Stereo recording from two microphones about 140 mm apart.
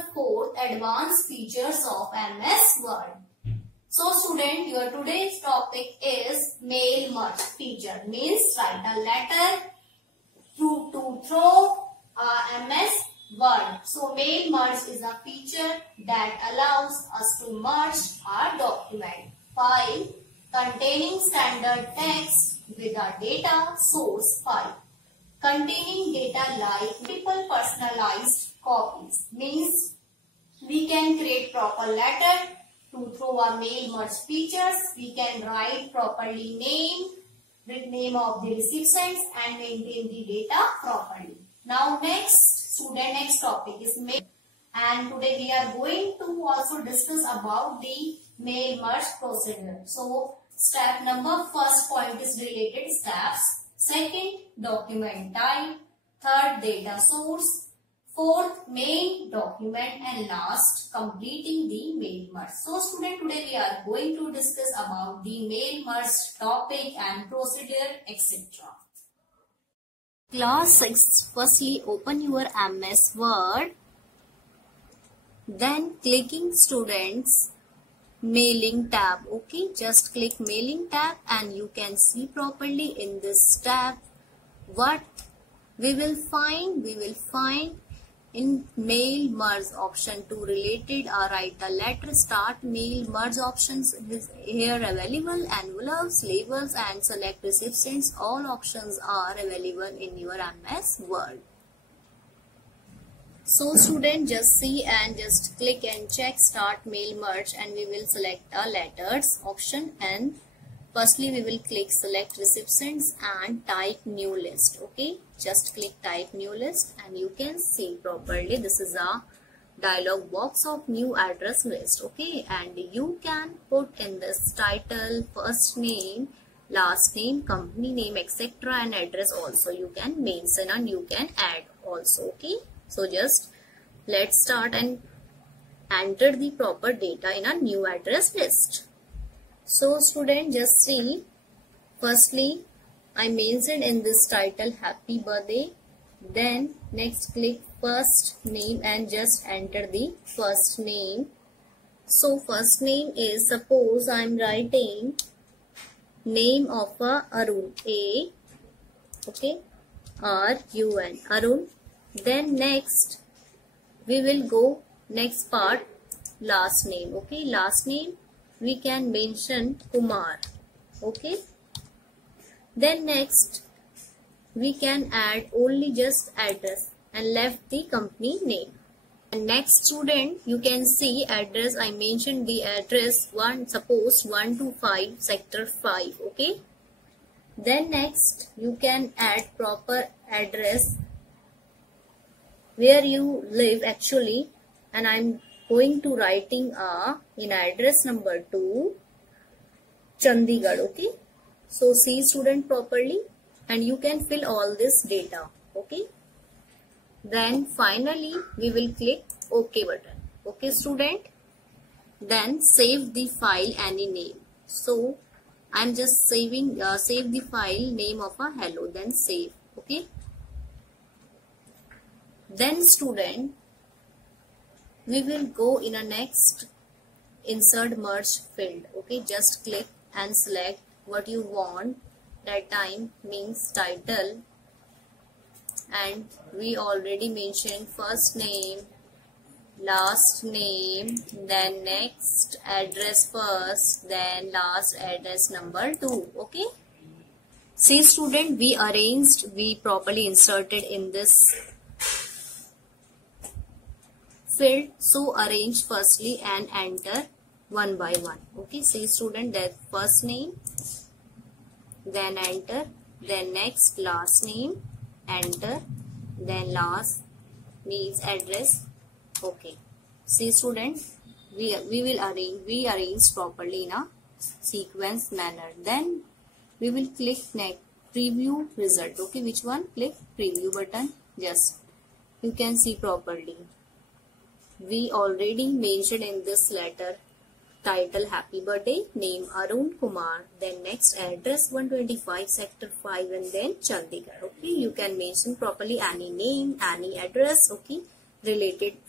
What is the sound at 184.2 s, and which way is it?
A woman's voice, 10° left (ahead or behind).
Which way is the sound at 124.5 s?
15° left (ahead or behind).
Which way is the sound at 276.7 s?
15° left (ahead or behind).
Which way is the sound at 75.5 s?
10° left (ahead or behind).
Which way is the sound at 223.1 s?
10° left (ahead or behind).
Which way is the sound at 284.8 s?
15° left (ahead or behind).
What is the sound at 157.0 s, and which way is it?
Speech, 15° left (ahead or behind).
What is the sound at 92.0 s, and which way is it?
A woman's voice, 15° left (ahead or behind).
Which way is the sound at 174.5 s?
15° left (ahead or behind).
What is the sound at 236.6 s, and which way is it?
A woman's voice, 10° left (ahead or behind).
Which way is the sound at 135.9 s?
25° left (ahead or behind).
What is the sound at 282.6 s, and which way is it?
Speech, 20° left (ahead or behind).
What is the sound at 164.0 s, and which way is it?
A woman's voice, 15° left (ahead or behind).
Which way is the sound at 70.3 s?
15° left (ahead or behind).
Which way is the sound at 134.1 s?
20° left (ahead or behind).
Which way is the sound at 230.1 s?
5° left (ahead or behind).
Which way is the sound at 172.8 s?
15° left (ahead or behind).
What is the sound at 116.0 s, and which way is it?
A woman's voice, 10° left (ahead or behind).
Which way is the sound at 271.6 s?
15° left (ahead or behind).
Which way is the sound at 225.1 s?
5° left (ahead or behind).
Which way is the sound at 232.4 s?
10° left (ahead or behind).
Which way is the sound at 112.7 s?
10° left (ahead or behind).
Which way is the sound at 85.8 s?
20° left (ahead or behind).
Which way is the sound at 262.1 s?
15° left (ahead or behind).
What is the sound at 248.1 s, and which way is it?
A woman's voice, 15° left (ahead or behind).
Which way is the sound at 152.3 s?
25° left (ahead or behind).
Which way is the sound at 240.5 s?
10° left (ahead or behind).